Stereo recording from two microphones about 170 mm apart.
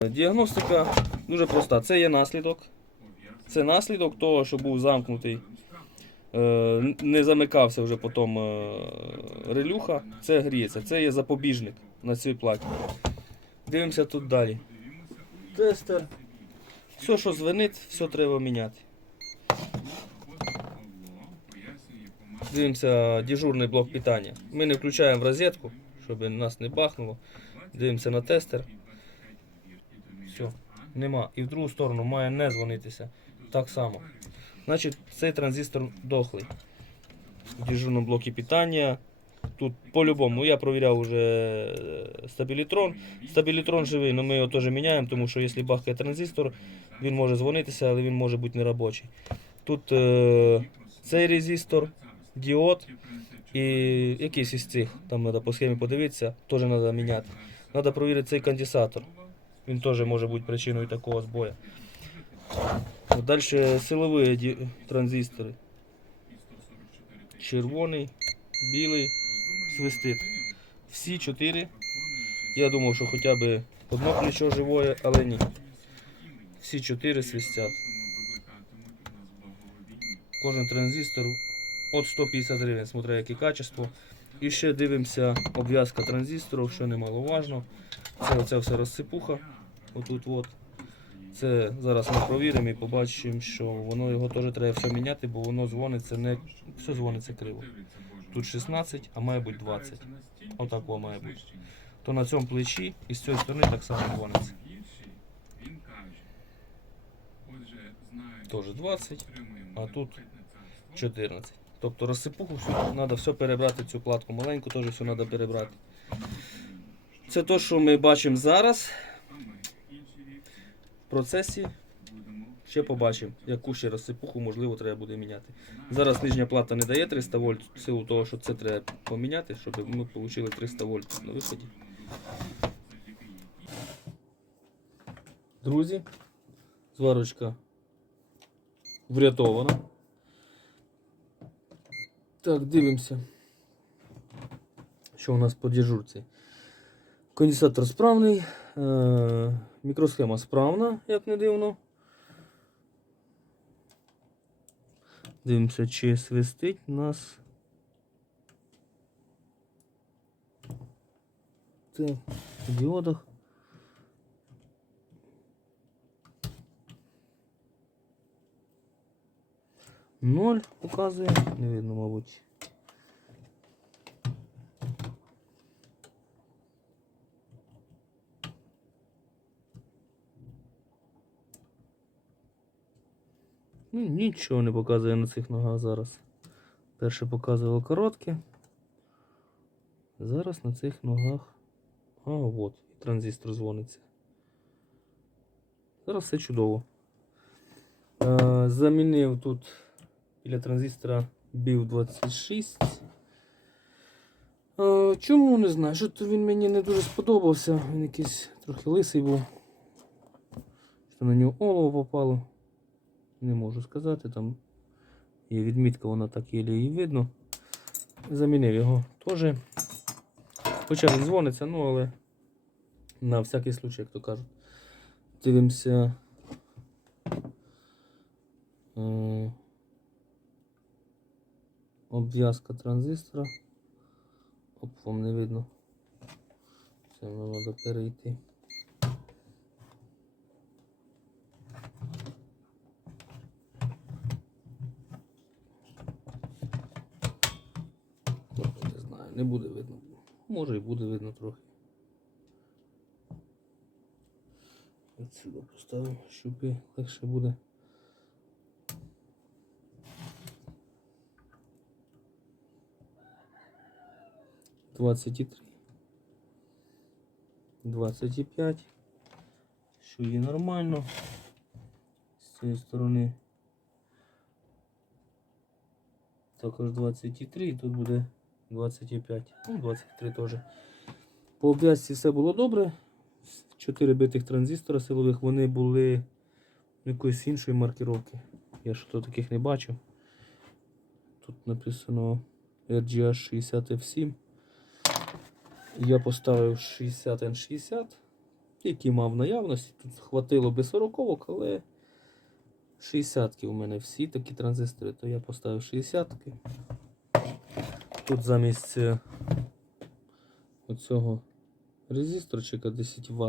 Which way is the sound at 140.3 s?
30° right (ahead or behind).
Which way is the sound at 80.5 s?
90° left.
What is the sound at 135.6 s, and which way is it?
Speech, 30° right (ahead or behind).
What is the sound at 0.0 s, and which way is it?
Speech, 90° left.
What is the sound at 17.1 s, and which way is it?
Speech, 50° left (ahead or behind).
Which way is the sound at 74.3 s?
80° left.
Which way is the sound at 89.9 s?
80° left.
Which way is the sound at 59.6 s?
45° left (ahead or behind).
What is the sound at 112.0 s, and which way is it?
Speech, 90° left.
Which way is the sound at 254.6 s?
30° right (ahead or behind).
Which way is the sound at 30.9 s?
90° left.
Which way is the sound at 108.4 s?
90° left.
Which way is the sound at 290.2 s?
25° right (ahead or behind).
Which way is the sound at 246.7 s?
10° left (ahead or behind).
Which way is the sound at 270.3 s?
5° left (ahead or behind).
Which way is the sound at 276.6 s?
Centre (ahead or behind).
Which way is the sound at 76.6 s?
90° left.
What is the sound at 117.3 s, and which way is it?
Speech, 90° left.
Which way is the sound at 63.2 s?
60° left (ahead or behind).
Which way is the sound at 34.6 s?
65° left (ahead or behind).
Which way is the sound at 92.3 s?
75° left (ahead or behind).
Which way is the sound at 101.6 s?
90° left.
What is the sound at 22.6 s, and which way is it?
Speech, 75° left (ahead or behind).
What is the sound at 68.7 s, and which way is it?
Speech, 45° left (ahead or behind).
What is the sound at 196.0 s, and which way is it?
Speech, 10° right (ahead or behind).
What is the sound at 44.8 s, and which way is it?
Speech, 55° left (ahead or behind).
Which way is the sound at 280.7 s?
40° right (ahead or behind).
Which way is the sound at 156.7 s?
Centre (ahead or behind).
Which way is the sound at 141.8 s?
25° right (ahead or behind).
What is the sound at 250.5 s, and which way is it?
Speech, 30° right (ahead or behind).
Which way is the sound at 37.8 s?
55° left (ahead or behind).